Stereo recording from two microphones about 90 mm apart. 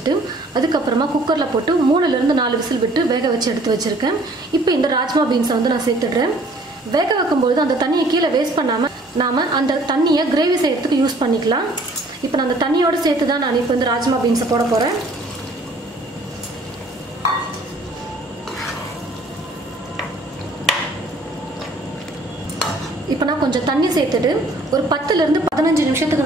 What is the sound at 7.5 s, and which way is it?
A woman's voice, 50° right (ahead or behind).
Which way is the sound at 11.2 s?
60° right (ahead or behind).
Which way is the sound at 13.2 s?
50° right (ahead or behind).